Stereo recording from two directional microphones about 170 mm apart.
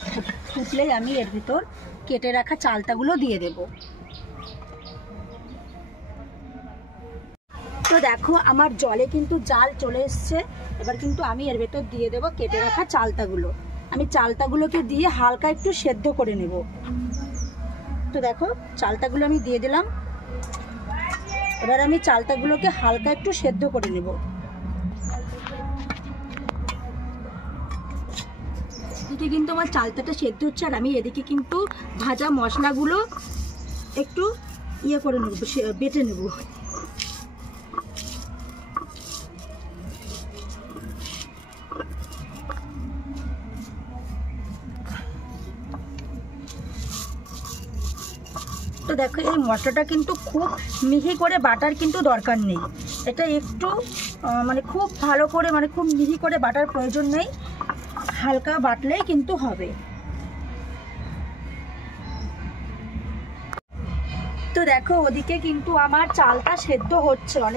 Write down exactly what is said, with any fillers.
ফুটলেই আমি এর ভিতর কেটে রাখা চালতাগুলো দিয়ে দেব। তো দেখো আমার জলে কিন্তু জাল চলে এসছে। এবার কিন্তু আমি এর ভেতর দিয়ে দেব কেটে রাখা চালতাগুলো। আমি চালতাগুলোকে দিয়ে হালকা একটু সেদ্ধ করে নেব। তো দেখো চালতাগুলো আমি দিয়ে দিলাম। এবার আমি চালতাগুলোকে হালকা একটু সেদ্ধ করে নেব। এদিকে কিন্তু আমার চালতাটা সেদ্ধ হচ্ছে, আর আমি এদিকে কিন্তু ভাজা মশলাগুলো একটু ইয়ে করে নেব, বেটে নেব। তো দেখো এই মশলাটা কিন্তু খুব মিহি করে বাটার কিন্তু দরকার নেই, এটা একটু মানে খুব ভালো করে মানে খুব মিহি করে বাটার প্রয়োজন নেই, হালকা বাটলেই কিন্তু হবে। তো দেখো ওদিকে কিন্তু আমার চালটা সেদ্ধ হচ্ছে অনেক।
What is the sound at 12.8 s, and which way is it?
A woman's voice, 20° left (ahead or behind).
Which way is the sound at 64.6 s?
65° left (ahead or behind).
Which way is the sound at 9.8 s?
20° left (ahead or behind).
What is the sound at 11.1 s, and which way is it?
A woman's voice, centre (ahead or behind).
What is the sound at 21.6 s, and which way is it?
A woman's voice, 55° left (ahead or behind).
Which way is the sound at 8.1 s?
55° left (ahead or behind).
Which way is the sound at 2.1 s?
60° left (ahead or behind).